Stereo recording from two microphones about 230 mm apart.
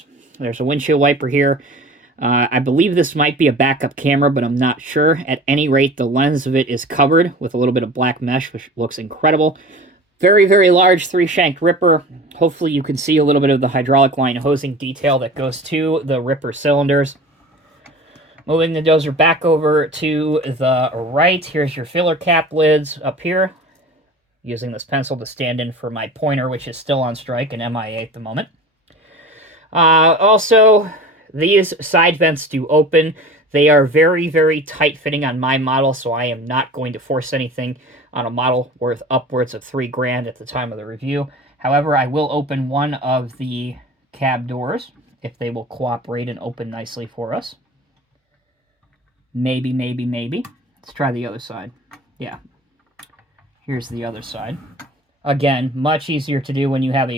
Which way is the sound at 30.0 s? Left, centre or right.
Right.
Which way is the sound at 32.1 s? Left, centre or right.
Centre.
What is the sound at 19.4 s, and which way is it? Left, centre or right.
Speech, right.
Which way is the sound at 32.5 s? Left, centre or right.
Right.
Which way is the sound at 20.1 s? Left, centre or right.
Right.